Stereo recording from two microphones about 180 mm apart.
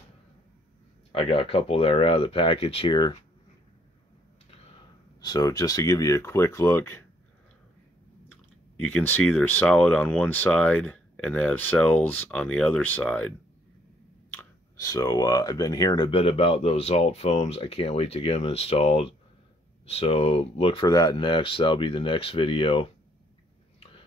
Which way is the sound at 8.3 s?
10° left (ahead or behind).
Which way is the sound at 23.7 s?
30° left (ahead or behind).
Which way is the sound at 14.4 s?
20° left (ahead or behind).